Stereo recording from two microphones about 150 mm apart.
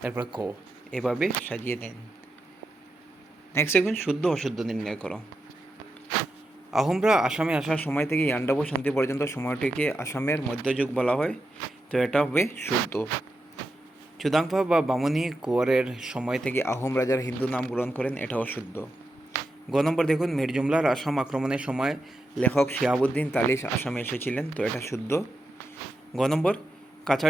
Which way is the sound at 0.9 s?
Centre (ahead or behind).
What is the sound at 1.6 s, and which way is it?
Speech, 15° left (ahead or behind).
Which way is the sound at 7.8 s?
10° left (ahead or behind).